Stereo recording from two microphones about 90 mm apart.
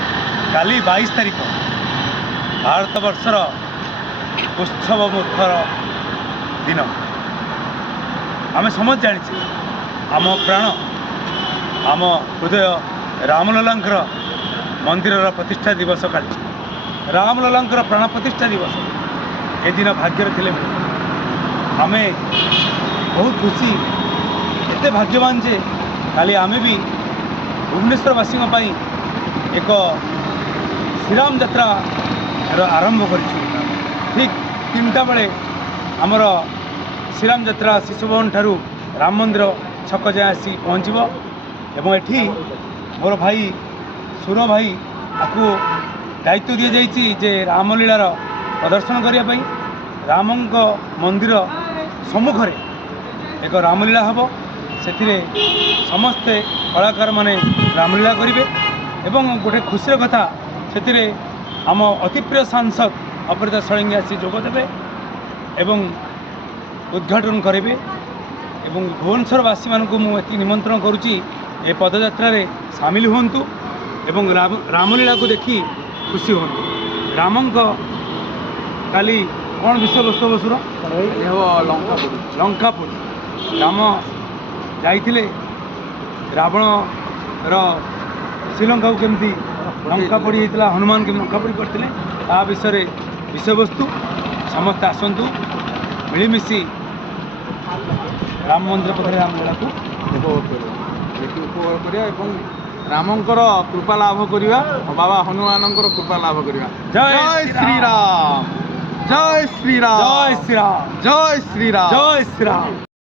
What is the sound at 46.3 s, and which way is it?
Speech, 40° left (ahead or behind).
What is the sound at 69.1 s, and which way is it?
Speech, 50° left (ahead or behind).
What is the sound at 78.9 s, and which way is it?
Speech, 30° left (ahead or behind).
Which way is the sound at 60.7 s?
55° left (ahead or behind).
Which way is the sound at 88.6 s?
35° left (ahead or behind).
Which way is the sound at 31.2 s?
45° left (ahead or behind).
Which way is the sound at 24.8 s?
40° left (ahead or behind).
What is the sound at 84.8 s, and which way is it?
Speech, 30° left (ahead or behind).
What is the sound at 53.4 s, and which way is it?
Speech, 45° left (ahead or behind).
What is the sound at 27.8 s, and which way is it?
Speech, 40° left (ahead or behind).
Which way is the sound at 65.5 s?
55° left (ahead or behind).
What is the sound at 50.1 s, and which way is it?
Speech, 40° left (ahead or behind).